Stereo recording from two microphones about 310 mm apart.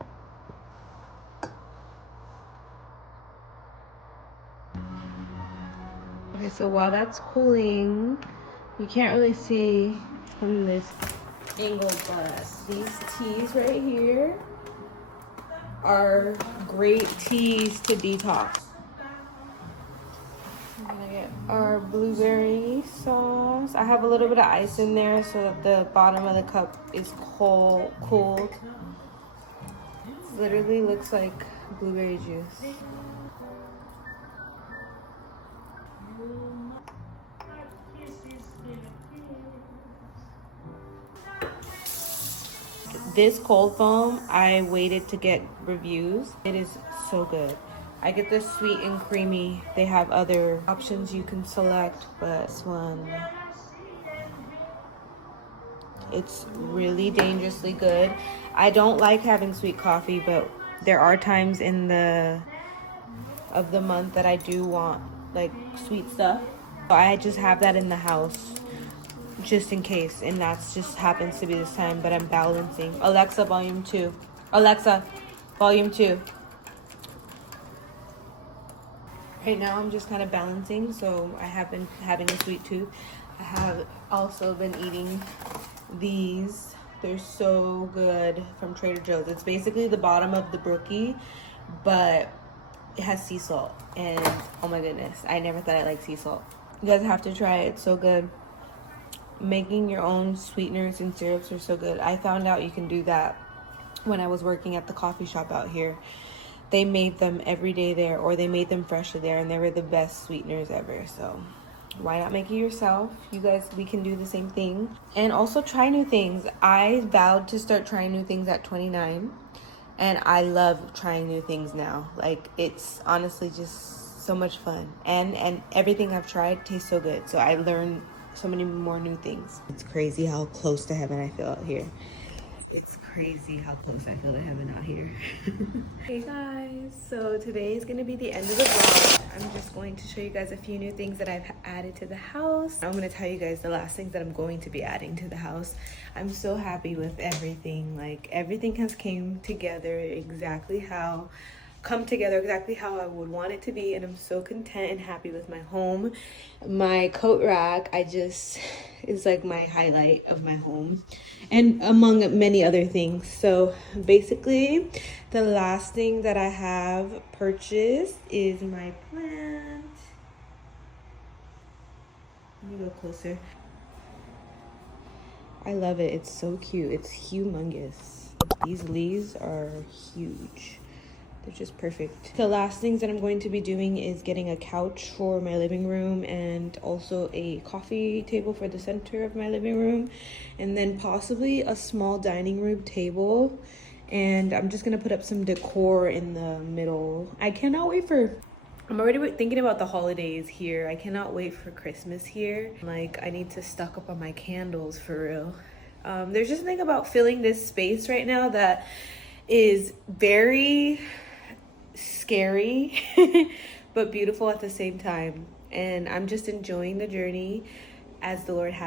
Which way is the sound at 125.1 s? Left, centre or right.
Right.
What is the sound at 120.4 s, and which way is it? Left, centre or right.
A woman's voice, centre.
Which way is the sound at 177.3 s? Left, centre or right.
Centre.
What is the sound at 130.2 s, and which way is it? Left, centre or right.
Speech, centre.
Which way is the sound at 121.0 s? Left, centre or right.
Right.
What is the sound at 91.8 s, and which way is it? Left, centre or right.
Speech, right.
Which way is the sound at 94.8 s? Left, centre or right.
Right.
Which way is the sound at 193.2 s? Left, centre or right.
Right.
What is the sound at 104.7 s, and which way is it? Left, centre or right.
Speech, centre.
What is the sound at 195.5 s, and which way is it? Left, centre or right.
Speech, right.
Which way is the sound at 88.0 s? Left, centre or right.
Right.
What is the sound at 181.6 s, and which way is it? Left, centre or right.
Speech, centre.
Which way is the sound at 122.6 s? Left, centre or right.
Right.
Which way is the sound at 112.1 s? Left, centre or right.
Right.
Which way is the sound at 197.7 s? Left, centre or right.
Right.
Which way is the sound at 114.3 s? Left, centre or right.
Right.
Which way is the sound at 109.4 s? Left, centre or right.
Right.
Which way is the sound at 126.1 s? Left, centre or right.
Right.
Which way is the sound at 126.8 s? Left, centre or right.
Right.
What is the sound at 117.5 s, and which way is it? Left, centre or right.
A woman's voice, right.